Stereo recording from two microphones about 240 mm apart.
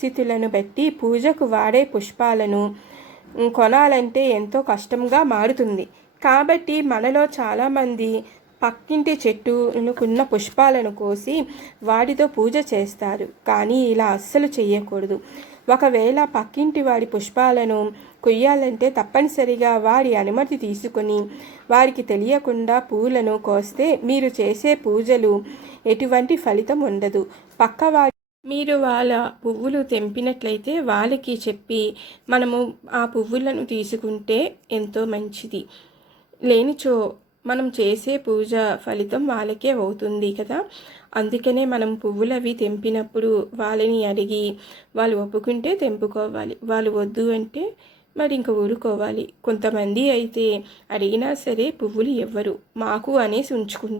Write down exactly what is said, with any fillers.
స్థితులను బట్టి పూజకు వాడే పుష్పాలను కొనాలంటే ఎంతో కష్టంగా మారుతుంది. కాబట్టి మనలో చాలామంది పక్కింటి చెట్టుకున్న పుష్పాలను కోసి వాటితో పూజ చేస్తారు. కానీ ఇలా అస్సలు చేయకూడదు. ఒకవేళ పక్కింటి వాడి పుష్పాలను కొయ్యాలంటే తప్పనిసరిగా వారి అనుమతి తీసుకొని వారికి తెలియకుండా పూలను కోస్తే మీరు చేసే పూజలు ఎటువంటి ఫలితం ఉండదు. పక్కవాడి మీరు వాళ్ళ పువ్వులు తెంపినట్లయితే వాళ్ళకి చెప్పి మనము ఆ పువ్వులను తీసుకుంటే ఎంతో మంచిది. లేనిచో మనం చేసే పూజ ఫలితం వాళ్ళకే అవుతుంది కదా. అందుకనే మనం పువ్వులవి తెంపినప్పుడు వాళ్ళని అడిగి వాళ్ళు ఒప్పుకుంటే తెంపుకోవాలి. వాళ్ళు వద్దు అంటే మరి ఇంక ఊరుకోవాలి. కొంతమంది అయితే అడిగినా సరే పువ్వులు ఇవ్వరు, మాకు అనేసి ఉంచుకుంటారు.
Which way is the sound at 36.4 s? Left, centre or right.
Right.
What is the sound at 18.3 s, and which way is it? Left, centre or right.
A woman's voice, centre.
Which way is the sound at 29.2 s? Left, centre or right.
Right.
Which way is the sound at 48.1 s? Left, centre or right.
Right.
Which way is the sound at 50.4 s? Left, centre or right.
Right.